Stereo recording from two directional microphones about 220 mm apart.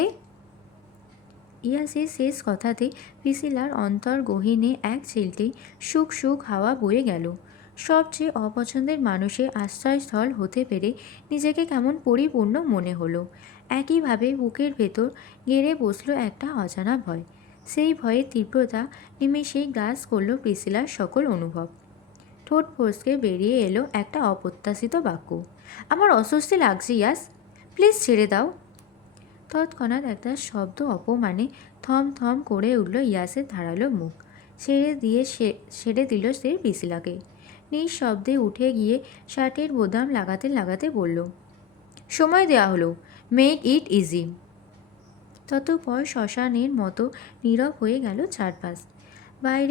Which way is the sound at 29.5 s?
45° left (ahead or behind).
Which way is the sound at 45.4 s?
45° left (ahead or behind).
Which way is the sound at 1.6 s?
40° left (ahead or behind).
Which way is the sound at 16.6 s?
45° left (ahead or behind).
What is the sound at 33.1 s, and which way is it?
A woman's voice, 40° left (ahead or behind).